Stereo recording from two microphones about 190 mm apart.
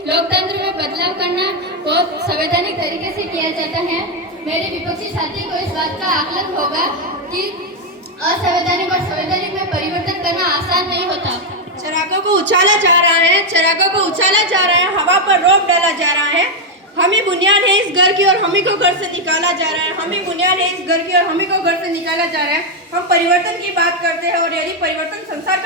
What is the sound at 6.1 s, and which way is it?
Speech, 45° right (ahead or behind).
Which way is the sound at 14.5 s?
75° right (ahead or behind).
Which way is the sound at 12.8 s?
75° right (ahead or behind).